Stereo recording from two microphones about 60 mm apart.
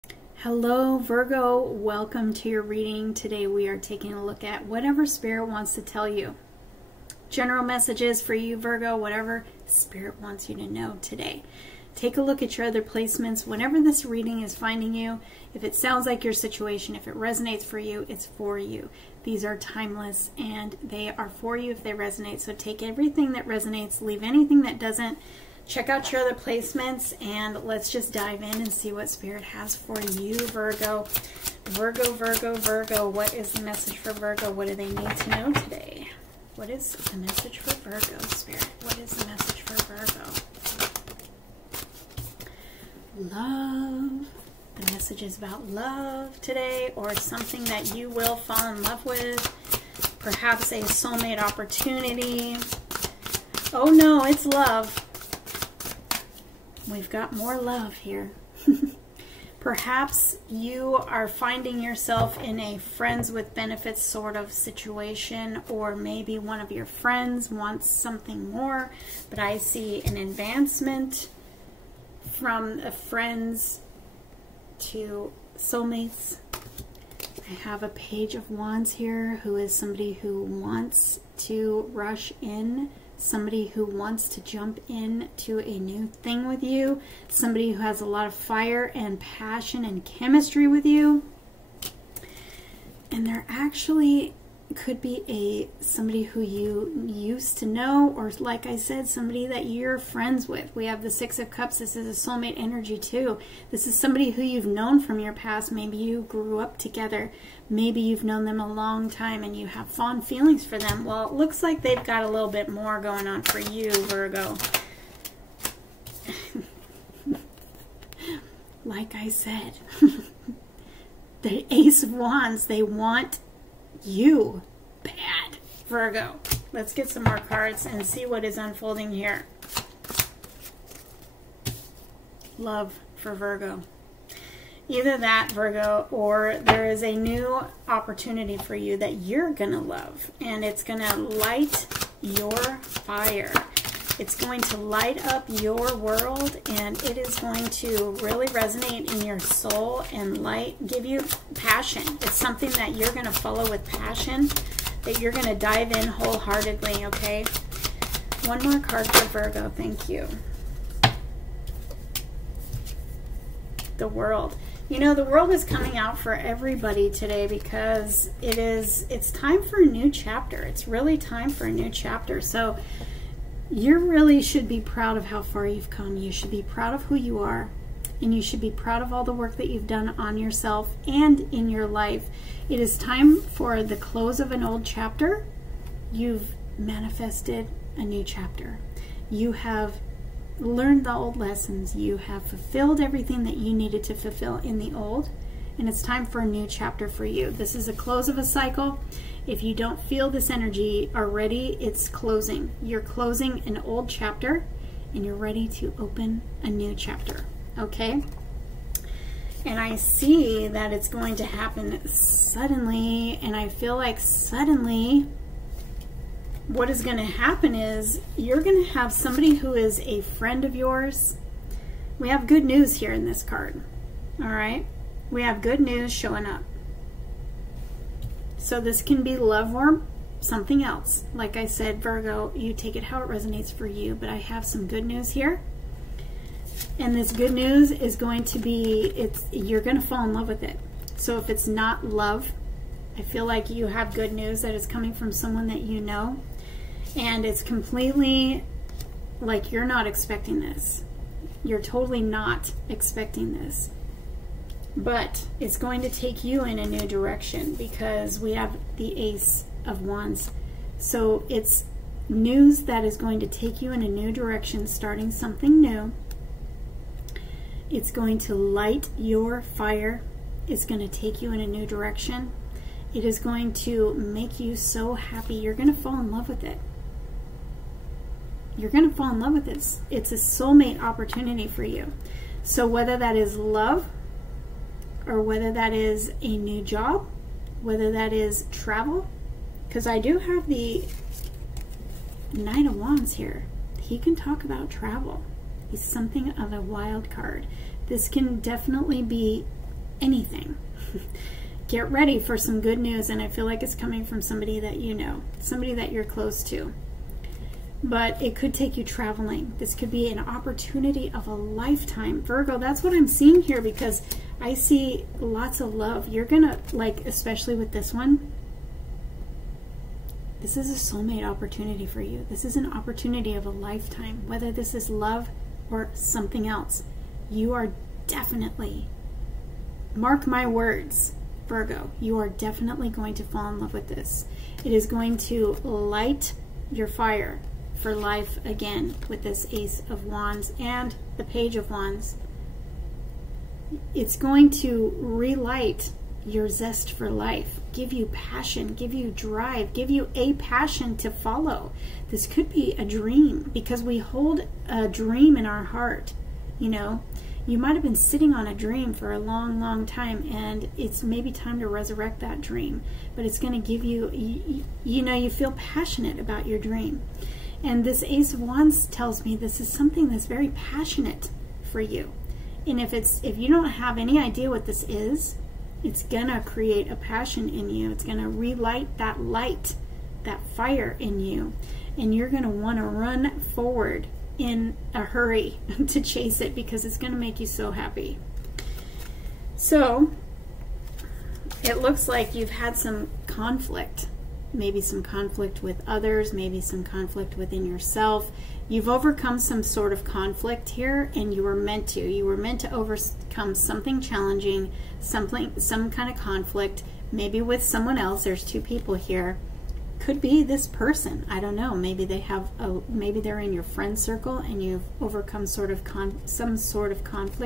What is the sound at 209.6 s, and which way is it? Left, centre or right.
A woman's voice, centre.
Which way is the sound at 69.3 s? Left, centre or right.
Right.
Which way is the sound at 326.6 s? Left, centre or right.
Centre.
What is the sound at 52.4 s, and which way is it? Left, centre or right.
Shuffling cards, centre.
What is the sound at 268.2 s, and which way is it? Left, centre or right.
A woman's voice, right.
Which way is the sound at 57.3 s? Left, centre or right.
Centre.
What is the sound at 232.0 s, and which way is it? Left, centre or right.
A woman's voice, centre.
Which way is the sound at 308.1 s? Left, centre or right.
Right.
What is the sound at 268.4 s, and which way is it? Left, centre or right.
A woman's voice, right.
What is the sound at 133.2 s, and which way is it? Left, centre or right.
Speech, centre.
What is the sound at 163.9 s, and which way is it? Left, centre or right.
Speech, centre.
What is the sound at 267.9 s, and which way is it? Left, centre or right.
A woman's voice, right.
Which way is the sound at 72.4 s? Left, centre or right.
Right.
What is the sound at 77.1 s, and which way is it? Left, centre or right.
Speech, centre.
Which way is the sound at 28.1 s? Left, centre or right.
Centre.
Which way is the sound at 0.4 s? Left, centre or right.
Centre.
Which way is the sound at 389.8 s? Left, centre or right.
Centre.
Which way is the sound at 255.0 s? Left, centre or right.
Right.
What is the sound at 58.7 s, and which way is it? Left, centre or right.
A woman's voice, right.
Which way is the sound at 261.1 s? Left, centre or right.
Right.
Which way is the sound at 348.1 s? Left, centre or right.
Centre.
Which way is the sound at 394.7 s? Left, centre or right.
Centre.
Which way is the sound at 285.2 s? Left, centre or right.
Centre.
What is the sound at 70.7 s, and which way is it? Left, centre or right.
Speech, centre.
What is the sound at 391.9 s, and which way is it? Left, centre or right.
A woman's voice, centre.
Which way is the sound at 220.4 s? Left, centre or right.
Centre.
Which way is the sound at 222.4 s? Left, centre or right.
Centre.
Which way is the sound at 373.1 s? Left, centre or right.
Centre.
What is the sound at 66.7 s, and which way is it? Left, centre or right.
A woman's voice, right.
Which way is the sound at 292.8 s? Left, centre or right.
Centre.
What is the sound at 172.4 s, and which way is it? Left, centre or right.
Speech, centre.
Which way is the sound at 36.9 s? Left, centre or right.
Centre.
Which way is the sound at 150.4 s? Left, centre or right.
Centre.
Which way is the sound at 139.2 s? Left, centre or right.
Centre.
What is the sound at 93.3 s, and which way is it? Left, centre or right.
A woman's voice, centre.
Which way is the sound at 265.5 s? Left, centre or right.
Centre.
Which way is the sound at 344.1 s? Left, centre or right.
Centre.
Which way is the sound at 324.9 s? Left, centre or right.
Centre.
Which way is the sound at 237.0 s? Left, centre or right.
Right.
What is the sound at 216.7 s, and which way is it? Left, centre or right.
A woman's voice, centre.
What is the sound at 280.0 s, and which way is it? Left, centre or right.
A woman's voice, right.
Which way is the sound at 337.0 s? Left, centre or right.
Right.